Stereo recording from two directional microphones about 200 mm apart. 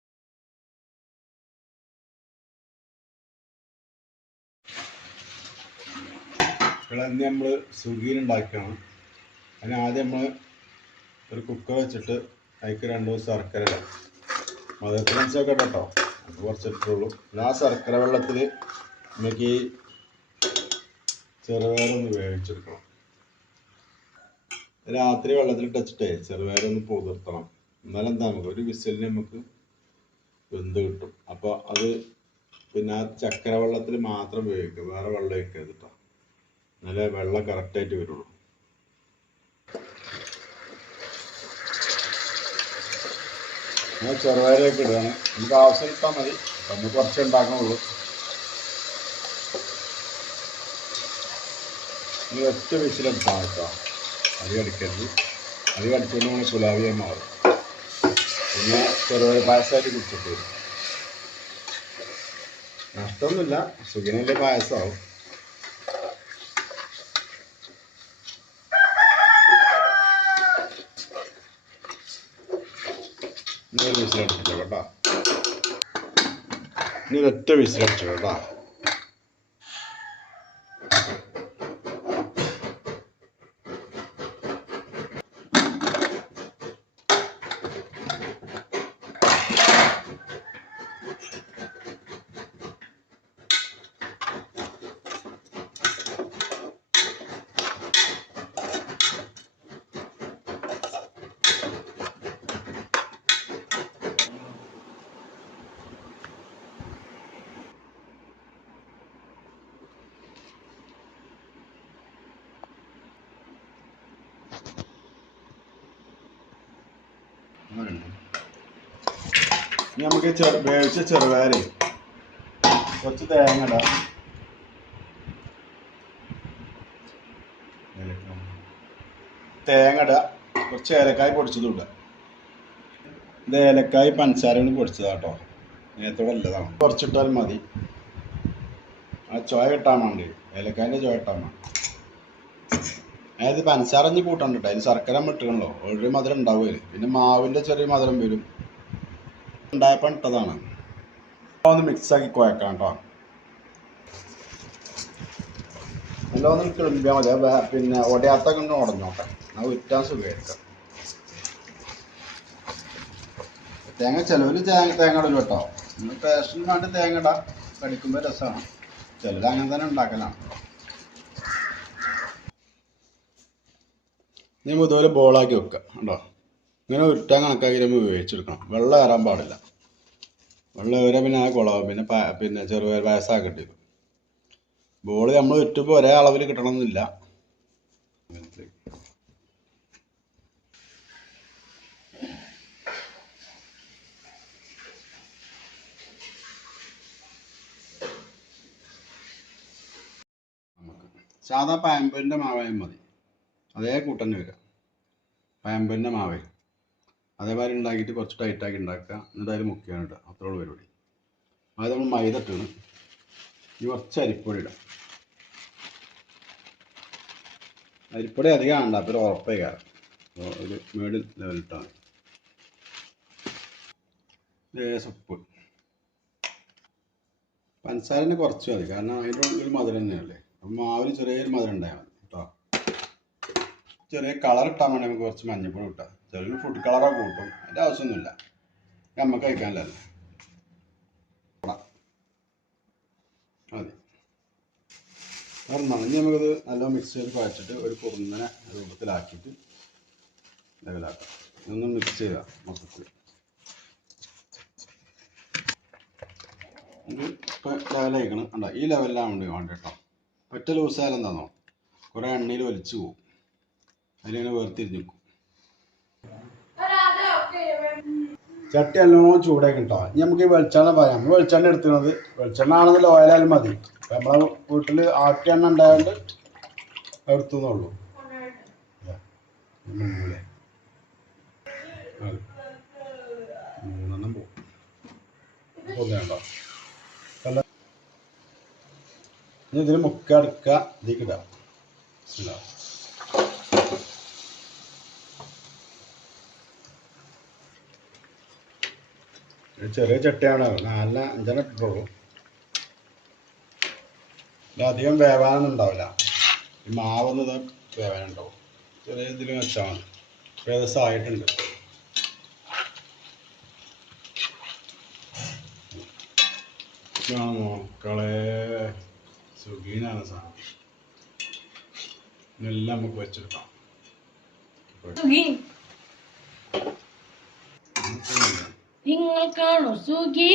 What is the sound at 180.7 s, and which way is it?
A man's voice, 35° right (ahead or behind).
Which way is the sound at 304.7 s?
50° right (ahead or behind).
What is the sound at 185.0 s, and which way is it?
A man's voice, 30° right (ahead or behind).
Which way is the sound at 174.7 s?
35° right (ahead or behind).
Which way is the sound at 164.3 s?
20° right (ahead or behind).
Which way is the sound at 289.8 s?
50° right (ahead or behind).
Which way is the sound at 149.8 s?
30° right (ahead or behind).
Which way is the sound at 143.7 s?
40° right (ahead or behind).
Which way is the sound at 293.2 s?
Centre (ahead or behind).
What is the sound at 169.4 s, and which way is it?
A man's voice, 15° right (ahead or behind).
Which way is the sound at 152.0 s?
30° right (ahead or behind).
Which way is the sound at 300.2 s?
65° right (ahead or behind).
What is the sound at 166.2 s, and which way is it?
A man's voice, 15° right (ahead or behind).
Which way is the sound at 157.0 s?
20° right (ahead or behind).